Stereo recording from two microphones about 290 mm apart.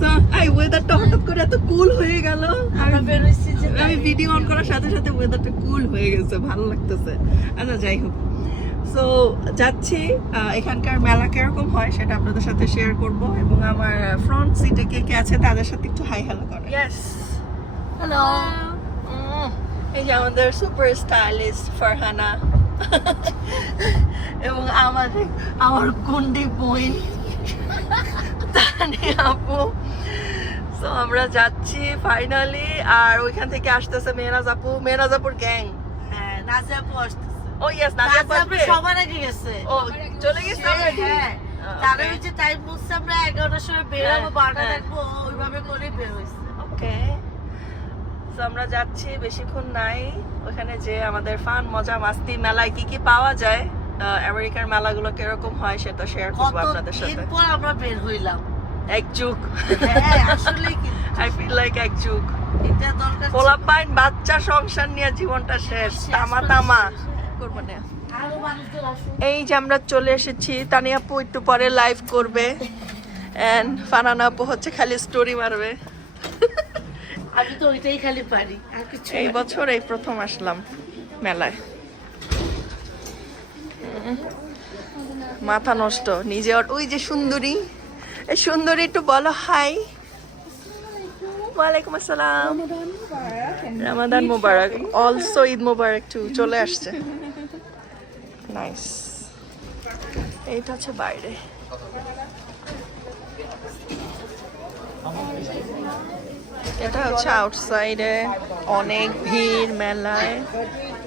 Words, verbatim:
এই ওয়েদারটা হঠাৎ করে এত কুল হয়ে গেল, আমি ভিডিও অন করার সাথে সাথে ওয়েদারটা কুল হয়ে গেছে, ভালো লাগতেছে। আচ্ছা যাই হোক, সো যাচ্ছি, এখানকার মেলা কিরকম হয় সেটা আপনাদের সাথে শেয়ার করব, এবং আমার ফ্রন্ট সিটে কে কে আছে তাদের সাথে একটু হাই হ্যালো করে। Yes, hello. এই যে আমাদের সুপার স্টাইলিস্ট ফারহানা এবং আমাদের আমার গুন্ডি বোন তানিয়া আপু। সো আমরা যাচ্ছি ফাইনালি, আর ওইখান থেকে আসতেছে মেহনাজ আপু, মেহনাজ আপুর গ্যাং। হ্যাঁ, নাজিয়া আপু আসতেছে। ও ইয়েস, নাজিয়া আপু সবার আগে গেছে। ও চলে গেছে অলরেডি। হ্যাঁ, তাহলে হচ্ছে টাইম বুঝছে আমরা এগারোটার সময় বের হবো, বারোটা থাকবো, ওইভাবে করে বের হইছে। ওকে, সো আমরা যাচ্ছি, বেশিক্ষণ নাই। ওখানে যে আমাদের ফান মজা মাস্তি, মেলায় কি কি পাওয়া যায়, আমেরিকার মেলাগুলো কিরকম হয় সেটা শেয়ার করব আপনাদের সাথে। এরপর আমরা বের হইলাম এক যুগ। হ্যাঁ আসলে কি আই ফিল লাইক এক যুগ। এটা দরকার, পোলাপাইন বাচ্চা সংসার নিয়ে জীবনটা শেষ, তামা তামা করব না। এই যে আমরা চলে এসেছি, তানিয়া আপু একটু পরে লাইভ করবে, এন্ড ফারহানা আপু হচ্ছে খালি স্টোরি মারবে। আমি তো ওইটাই খালি পারি, আর কিছু। এই বছর এই প্রথম আসলাম মেলায়, মাথা নষ্ট নিজে। ওই যে সুন্দরী, এই সুন্দরী একটু বলো হাই। ওয়ালাইকুম আসসালাম, রমাদান মুবারক, অলসো ঈদ মুবারক টু। চলে আসছে, নাইস। এইটা হচ্ছে বাইরে। এটা হচ্ছে আউটসাইডে, অনেক ভিড় মেলায়।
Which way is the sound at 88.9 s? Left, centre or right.
Centre.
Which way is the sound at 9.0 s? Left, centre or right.
Centre.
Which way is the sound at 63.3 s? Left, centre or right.
Centre.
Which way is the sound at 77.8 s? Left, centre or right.
Left.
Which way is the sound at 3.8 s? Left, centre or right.
Centre.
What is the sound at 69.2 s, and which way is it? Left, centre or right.
Speech, centre.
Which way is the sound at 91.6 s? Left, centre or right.
Centre.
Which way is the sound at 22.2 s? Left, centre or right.
Right.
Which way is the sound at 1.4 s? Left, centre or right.
Centre.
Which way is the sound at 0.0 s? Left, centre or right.
Centre.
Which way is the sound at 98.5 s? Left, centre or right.
Centre.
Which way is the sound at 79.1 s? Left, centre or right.
Centre.